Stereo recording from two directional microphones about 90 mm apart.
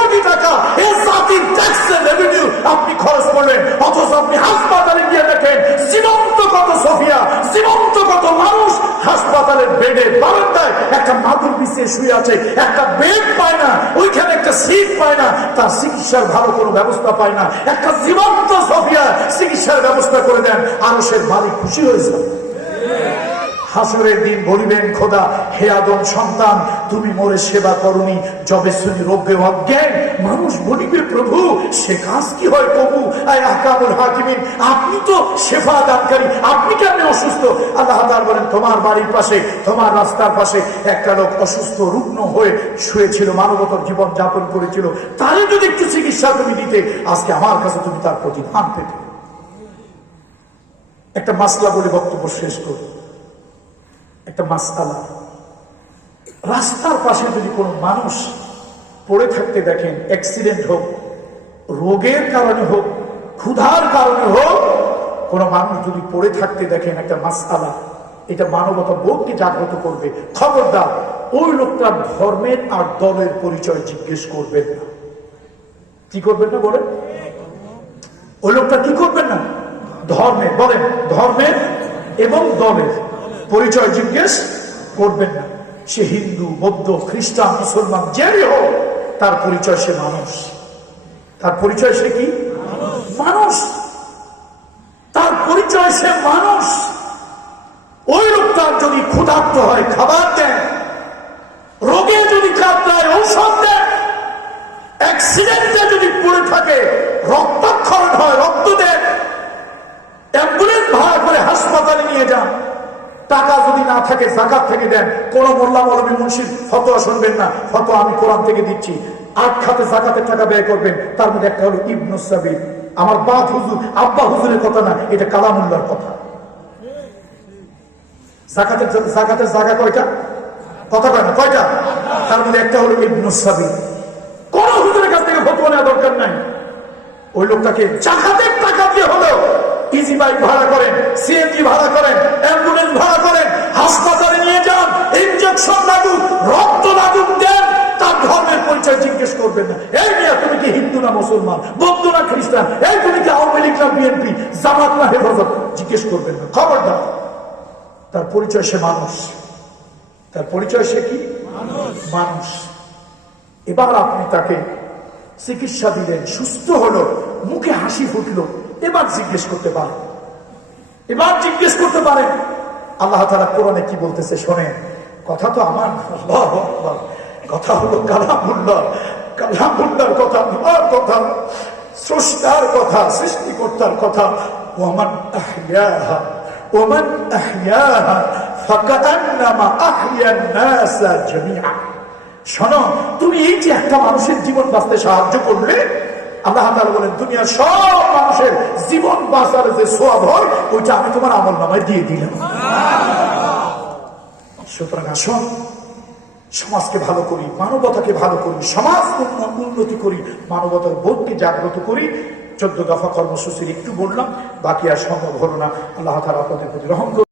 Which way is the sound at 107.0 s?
35° left (ahead or behind).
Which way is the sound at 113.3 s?
35° left (ahead or behind).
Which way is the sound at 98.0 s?
40° left (ahead or behind).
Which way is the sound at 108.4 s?
35° left (ahead or behind).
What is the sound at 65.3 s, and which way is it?
A man's voice, 35° left (ahead or behind).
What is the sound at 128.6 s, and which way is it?
A man's voice, 30° left (ahead or behind).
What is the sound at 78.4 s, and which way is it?
A man's voice, 40° left (ahead or behind).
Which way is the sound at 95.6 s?
35° left (ahead or behind).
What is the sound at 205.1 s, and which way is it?
A man's voice, 35° left (ahead or behind).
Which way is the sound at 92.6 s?
25° left (ahead or behind).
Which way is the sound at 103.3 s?
35° left (ahead or behind).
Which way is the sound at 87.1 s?
35° left (ahead or behind).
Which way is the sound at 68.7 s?
30° left (ahead or behind).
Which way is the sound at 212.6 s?
30° left (ahead or behind).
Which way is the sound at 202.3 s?
25° left (ahead or behind).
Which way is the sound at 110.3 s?
35° left (ahead or behind).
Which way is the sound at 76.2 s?
30° left (ahead or behind).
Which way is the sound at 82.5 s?
30° left (ahead or behind).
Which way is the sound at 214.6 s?
35° left (ahead or behind).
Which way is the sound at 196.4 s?
35° left (ahead or behind).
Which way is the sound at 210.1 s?
55° left (ahead or behind).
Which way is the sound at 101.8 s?
35° left (ahead or behind).